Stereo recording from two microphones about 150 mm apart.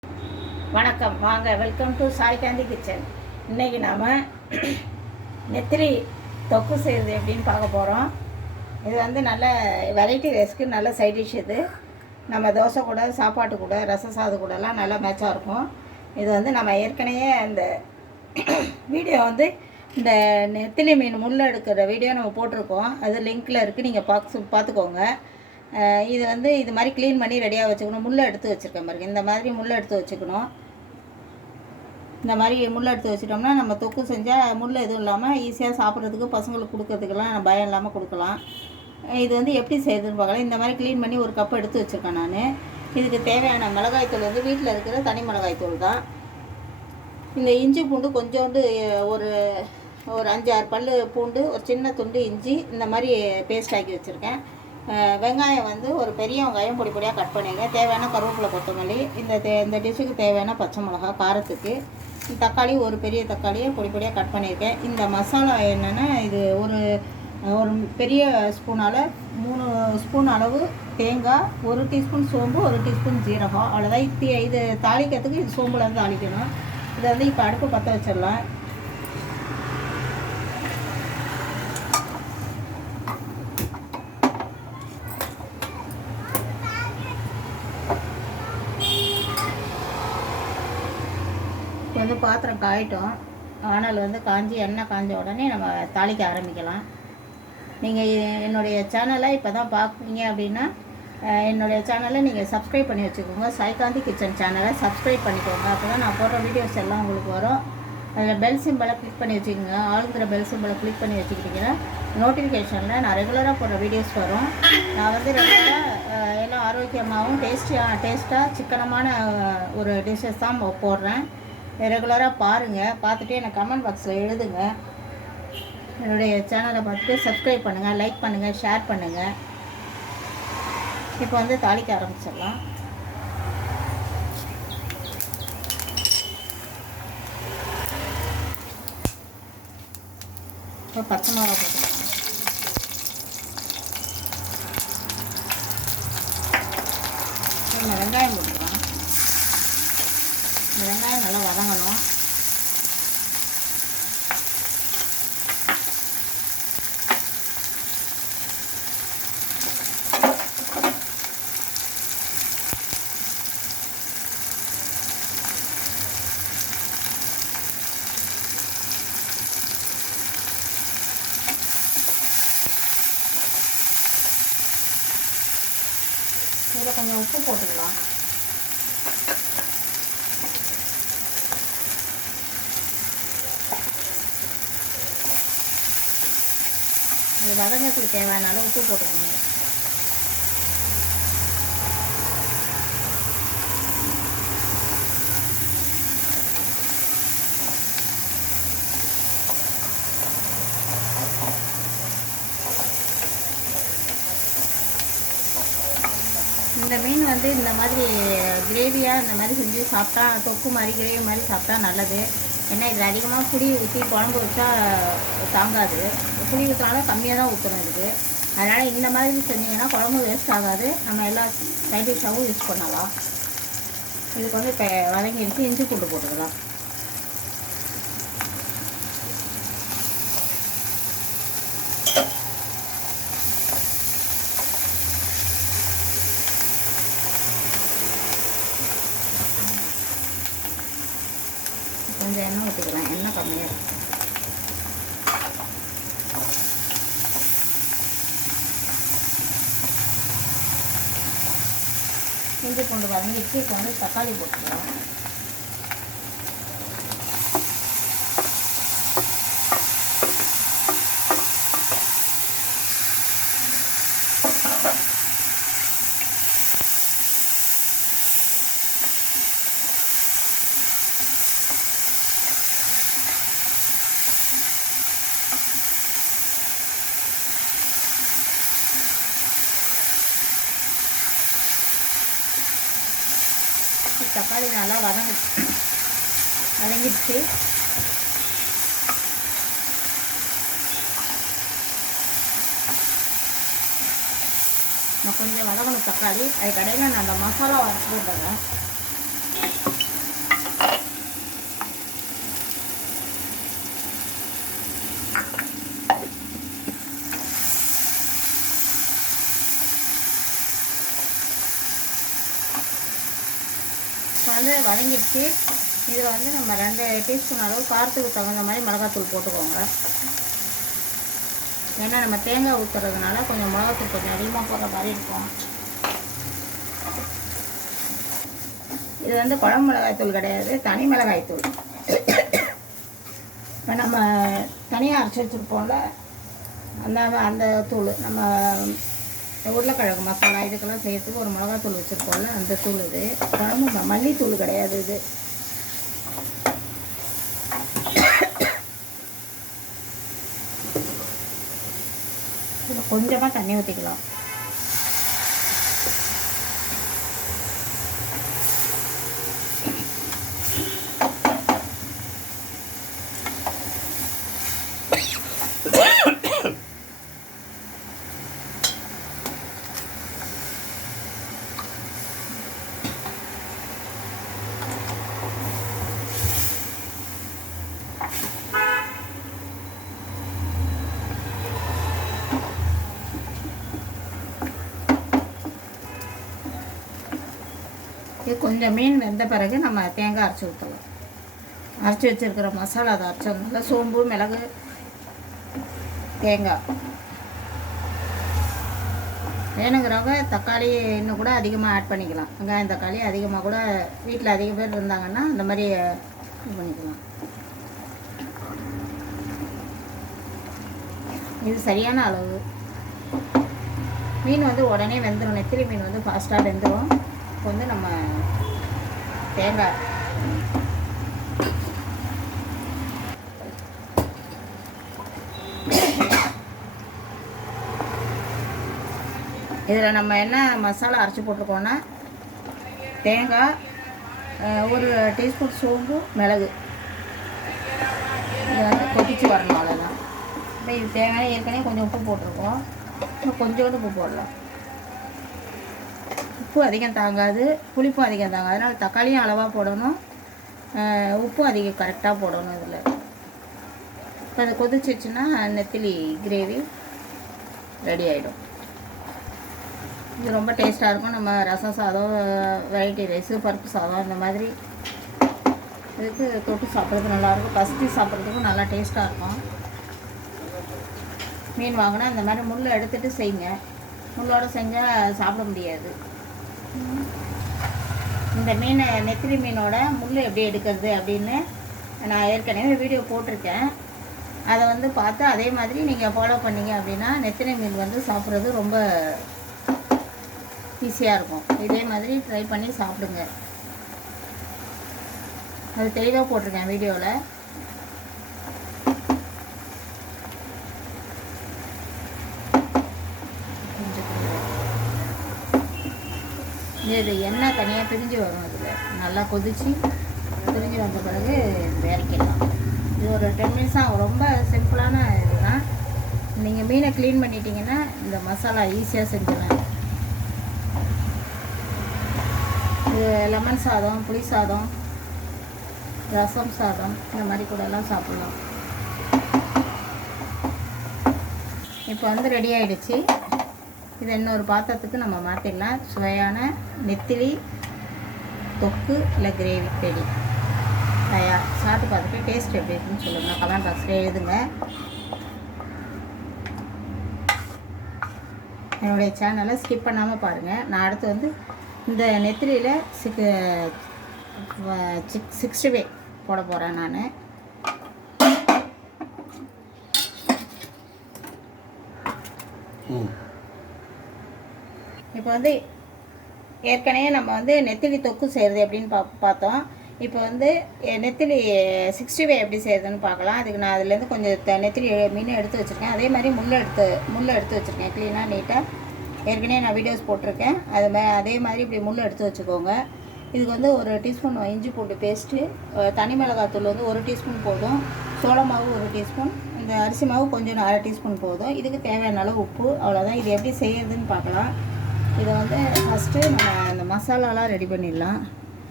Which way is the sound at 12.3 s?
55° right (ahead or behind).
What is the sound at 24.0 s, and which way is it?
A woman's voice, 50° right (ahead or behind).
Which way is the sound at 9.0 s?
35° right (ahead or behind).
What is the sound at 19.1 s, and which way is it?
A woman's voice, 40° right (ahead or behind).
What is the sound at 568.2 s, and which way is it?
A woman's voice, 90° right.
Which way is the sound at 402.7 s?
75° right (ahead or behind).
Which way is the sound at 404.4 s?
90° right.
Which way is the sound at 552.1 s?
90° right.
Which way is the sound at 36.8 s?
55° right (ahead or behind).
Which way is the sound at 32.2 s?
50° right (ahead or behind).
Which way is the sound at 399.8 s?
90° right.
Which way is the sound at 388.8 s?
90° right.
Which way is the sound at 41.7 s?
55° right (ahead or behind).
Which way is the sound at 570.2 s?
80° right.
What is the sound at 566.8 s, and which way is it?
A woman's voice, 55° right (ahead or behind).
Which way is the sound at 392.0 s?
90° right.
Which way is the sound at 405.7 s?
90° right.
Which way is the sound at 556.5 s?
90° right.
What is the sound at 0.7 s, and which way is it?
A woman's voice, 50° right (ahead or behind).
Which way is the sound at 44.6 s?
40° right (ahead or behind).